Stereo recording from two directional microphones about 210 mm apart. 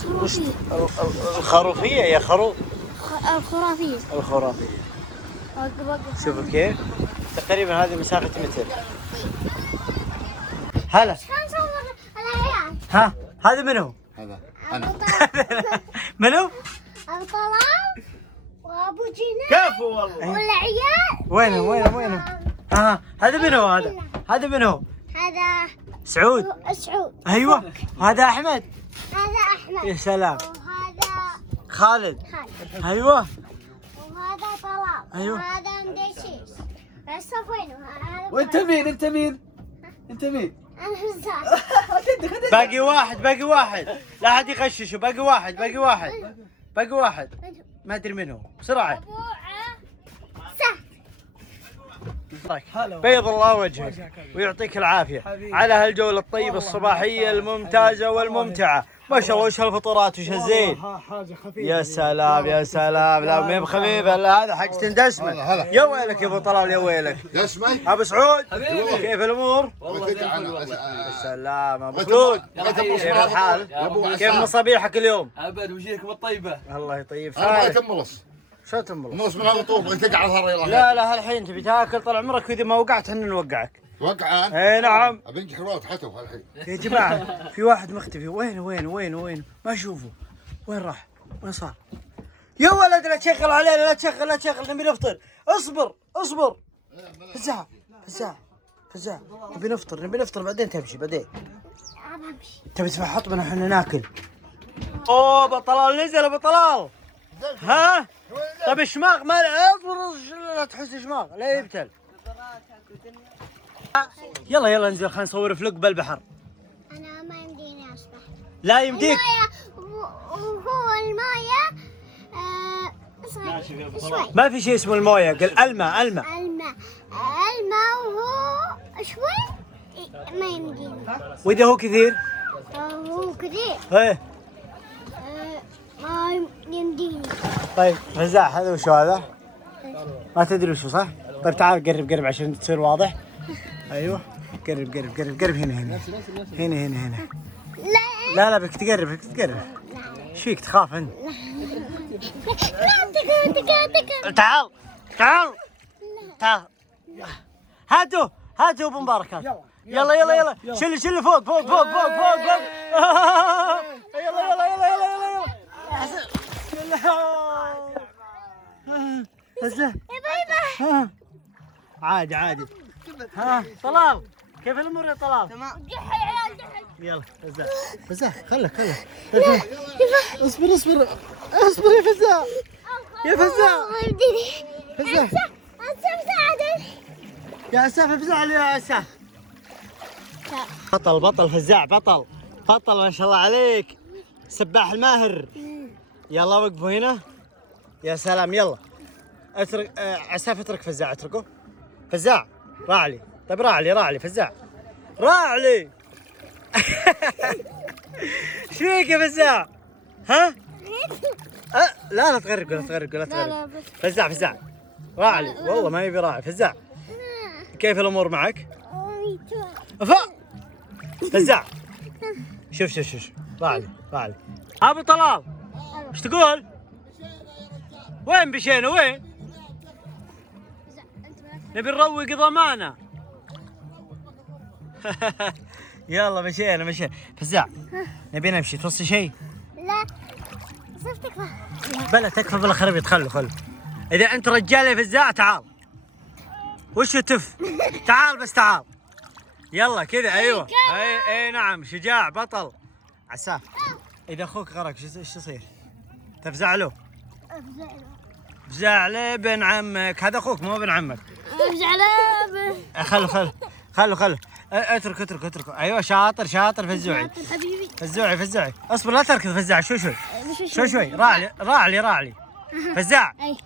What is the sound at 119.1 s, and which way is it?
Baby cry, 20° right (ahead or behind).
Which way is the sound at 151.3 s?
25° right (ahead or behind).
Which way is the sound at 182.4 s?
Centre (ahead or behind).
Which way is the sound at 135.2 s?
15° right (ahead or behind).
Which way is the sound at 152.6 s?
35° right (ahead or behind).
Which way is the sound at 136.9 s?
20° right (ahead or behind).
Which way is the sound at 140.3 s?
10° right (ahead or behind).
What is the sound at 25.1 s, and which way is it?
A child's voice, 50° right (ahead or behind).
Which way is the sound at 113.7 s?
30° right (ahead or behind).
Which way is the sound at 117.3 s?
50° right (ahead or behind).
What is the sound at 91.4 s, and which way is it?
Speech, 10° right (ahead or behind).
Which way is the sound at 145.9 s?
50° right (ahead or behind).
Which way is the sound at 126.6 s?
15° right (ahead or behind).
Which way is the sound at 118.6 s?
Centre (ahead or behind).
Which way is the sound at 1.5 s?
10° right (ahead or behind).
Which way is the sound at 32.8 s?
25° right (ahead or behind).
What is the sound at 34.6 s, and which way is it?
A child's voice, 20° right (ahead or behind).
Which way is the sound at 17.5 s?
30° right (ahead or behind).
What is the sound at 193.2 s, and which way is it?
Speech, 30° right (ahead or behind).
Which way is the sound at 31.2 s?
25° right (ahead or behind).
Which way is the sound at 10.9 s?
10° right (ahead or behind).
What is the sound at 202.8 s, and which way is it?
A man's voice, 10° right (ahead or behind).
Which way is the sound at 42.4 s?
5° right (ahead or behind).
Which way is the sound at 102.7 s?
15° right (ahead or behind).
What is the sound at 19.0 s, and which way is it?
A child's voice, 50° right (ahead or behind).